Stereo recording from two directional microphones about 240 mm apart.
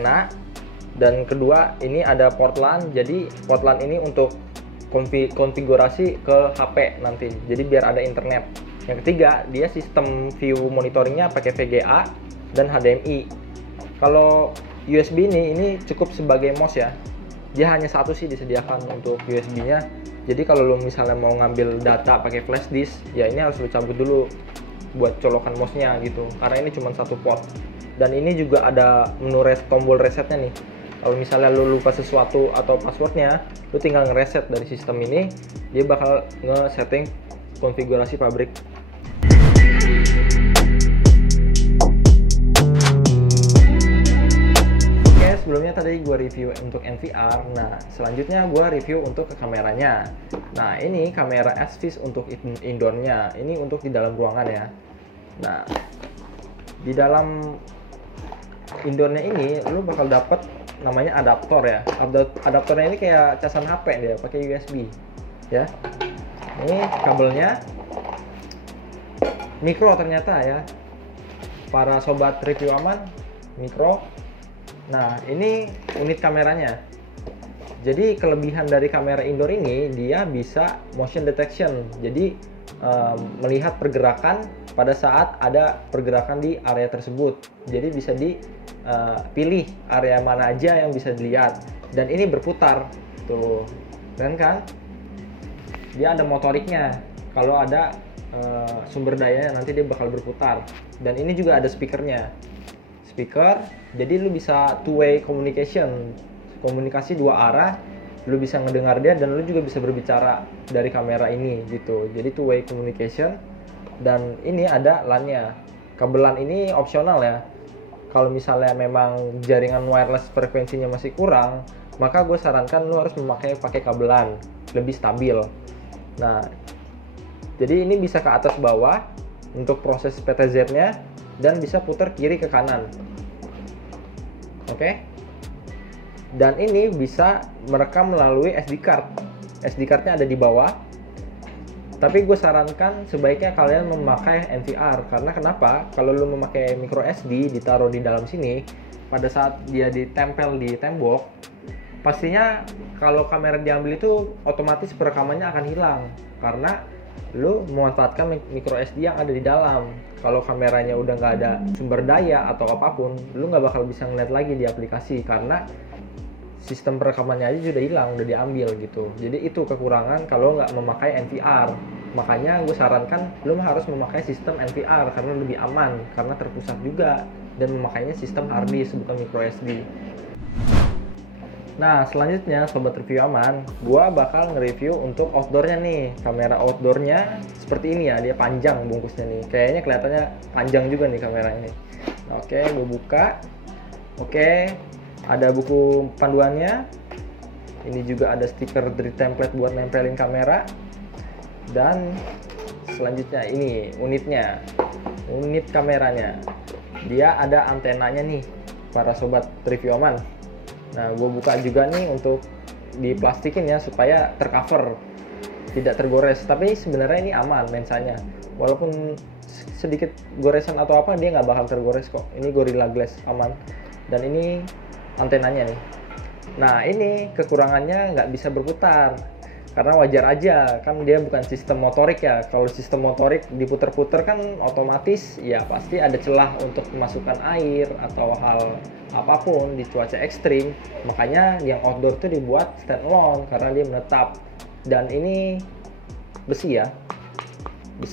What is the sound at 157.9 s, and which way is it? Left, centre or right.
Speech, left.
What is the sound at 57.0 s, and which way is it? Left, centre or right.
Speech, left.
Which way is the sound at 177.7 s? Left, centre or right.
Left.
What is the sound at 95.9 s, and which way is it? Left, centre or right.
Speech, left.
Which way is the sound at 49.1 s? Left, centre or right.
Left.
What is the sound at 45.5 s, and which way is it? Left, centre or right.
Speech, left.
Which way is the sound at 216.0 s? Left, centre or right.
Left.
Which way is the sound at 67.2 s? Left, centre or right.
Left.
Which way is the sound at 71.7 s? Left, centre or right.
Left.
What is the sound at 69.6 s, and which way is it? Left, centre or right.
Speech, left.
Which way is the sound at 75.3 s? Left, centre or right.
Left.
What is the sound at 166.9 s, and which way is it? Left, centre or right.
Speech, left.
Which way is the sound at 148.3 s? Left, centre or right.
Left.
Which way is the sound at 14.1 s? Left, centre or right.
Left.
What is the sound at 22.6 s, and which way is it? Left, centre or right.
Speech, left.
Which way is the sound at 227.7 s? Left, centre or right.
Left.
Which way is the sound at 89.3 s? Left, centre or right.
Left.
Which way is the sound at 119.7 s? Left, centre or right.
Left.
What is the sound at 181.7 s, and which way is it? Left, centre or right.
Speech, left.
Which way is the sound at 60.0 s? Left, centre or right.
Left.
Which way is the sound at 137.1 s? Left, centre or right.
Left.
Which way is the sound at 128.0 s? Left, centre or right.
Left.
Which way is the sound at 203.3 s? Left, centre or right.
Left.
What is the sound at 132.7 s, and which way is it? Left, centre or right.
Speech, centre.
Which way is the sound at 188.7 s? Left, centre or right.
Centre.